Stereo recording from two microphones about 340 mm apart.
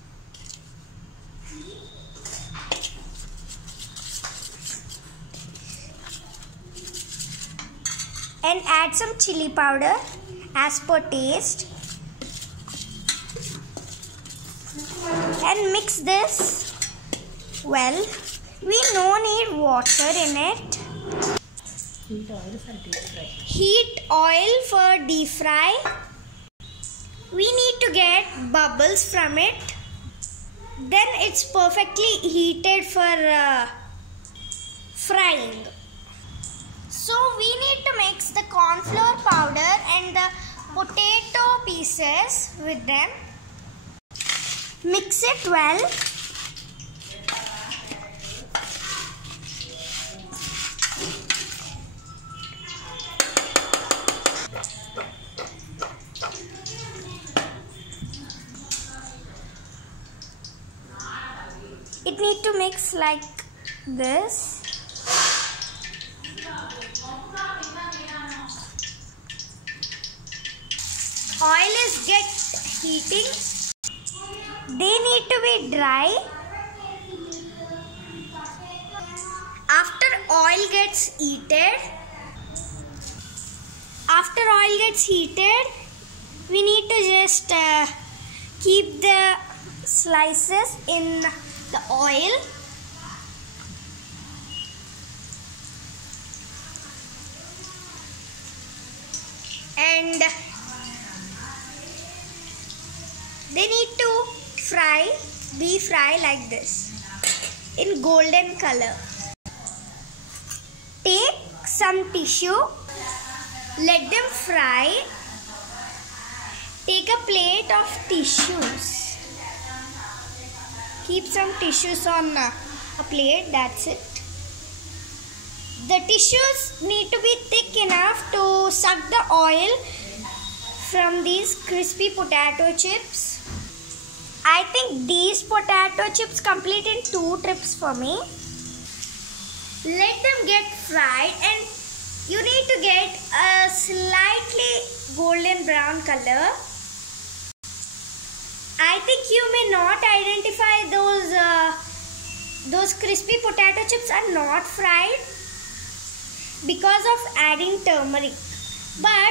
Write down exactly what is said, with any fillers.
And add some chili powder as per taste. And mix this well. We no need water in it. Heat oil for deep fry. Heat oil for deep fry. We need to get bubbles from it. Then it's perfectly heated for uh, frying. So we need to mix the corn flour powder and the potato pieces with them. Mix it well. It needs to mix like this. Oil is get heating. They need to be dry. After oil gets heated, after oil gets heated, we need to just uh, keep the slices in the oil. And they need to fry, be fry like this in golden color. Take some tissue, let them fry. Take a plate of tissues. Keep some tissues on a plate, that's it. The tissues need to be thick enough to suck the oil from these crispy potato chips. I think these potato chips complete in two trips for me. Let them get fried and you need to get a slightly golden brown color. I think you may not identify those uh, those crispy potato chips are not fried because of adding turmeric. But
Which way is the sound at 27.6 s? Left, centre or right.
Centre.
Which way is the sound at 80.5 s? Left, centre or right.
Right.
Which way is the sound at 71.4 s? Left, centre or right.
Right.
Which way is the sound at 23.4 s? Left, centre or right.
Centre.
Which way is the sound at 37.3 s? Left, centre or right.
Centre.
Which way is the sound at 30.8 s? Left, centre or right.
Centre.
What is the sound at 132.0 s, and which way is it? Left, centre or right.
A woman's voice, centre.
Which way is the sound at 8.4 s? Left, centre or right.
Centre.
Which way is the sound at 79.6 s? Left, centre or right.
Right.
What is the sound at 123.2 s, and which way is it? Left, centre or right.
A woman's voice, centre.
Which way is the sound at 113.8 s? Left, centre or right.
Right.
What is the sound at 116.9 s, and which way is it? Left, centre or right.
A woman's voice, centre.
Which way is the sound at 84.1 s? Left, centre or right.
Centre.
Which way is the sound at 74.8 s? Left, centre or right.
Centre.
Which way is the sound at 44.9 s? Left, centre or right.
Centre.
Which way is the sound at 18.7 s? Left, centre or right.
Centre.